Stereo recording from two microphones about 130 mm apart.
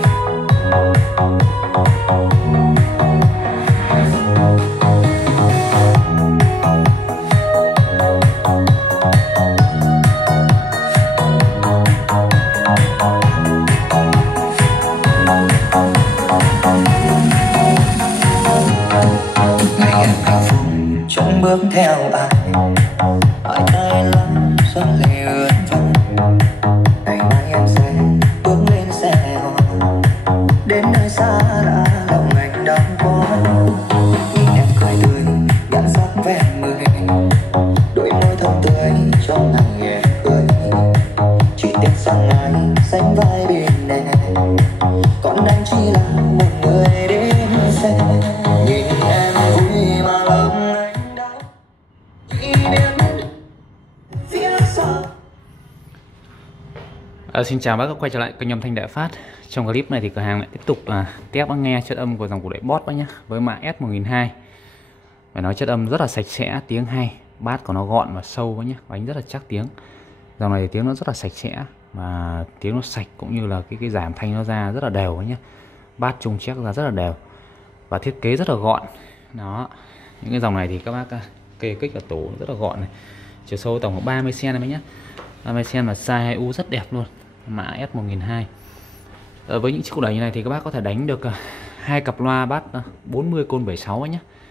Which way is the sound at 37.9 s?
45° left (ahead or behind).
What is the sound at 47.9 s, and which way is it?
Music, 45° left (ahead or behind).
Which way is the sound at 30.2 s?
30° right (ahead or behind).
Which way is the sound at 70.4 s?
20° left (ahead or behind).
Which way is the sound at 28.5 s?
5° right (ahead or behind).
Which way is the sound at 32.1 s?
70° left (ahead or behind).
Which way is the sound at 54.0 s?
55° right (ahead or behind).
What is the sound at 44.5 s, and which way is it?
Music, 35° right (ahead or behind).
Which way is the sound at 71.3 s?
20° left (ahead or behind).